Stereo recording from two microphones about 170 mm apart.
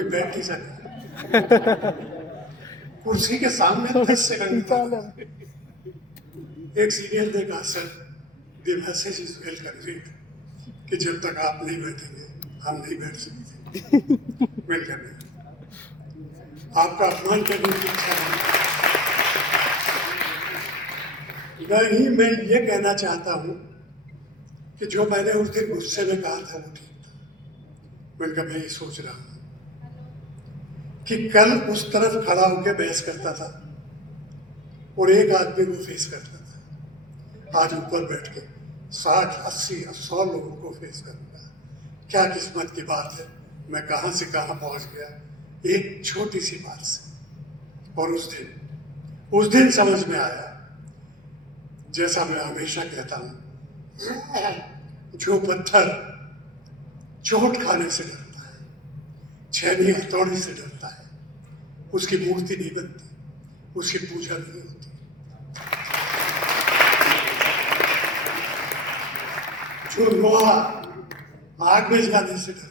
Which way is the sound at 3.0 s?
50° right (ahead or behind).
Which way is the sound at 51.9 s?
50° right (ahead or behind).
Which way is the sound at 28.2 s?
50° right (ahead or behind).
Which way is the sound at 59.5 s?
50° right (ahead or behind).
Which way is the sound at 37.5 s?
50° right (ahead or behind).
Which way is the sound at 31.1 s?
50° right (ahead or behind).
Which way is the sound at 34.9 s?
50° right (ahead or behind).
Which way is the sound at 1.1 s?
10° left (ahead or behind).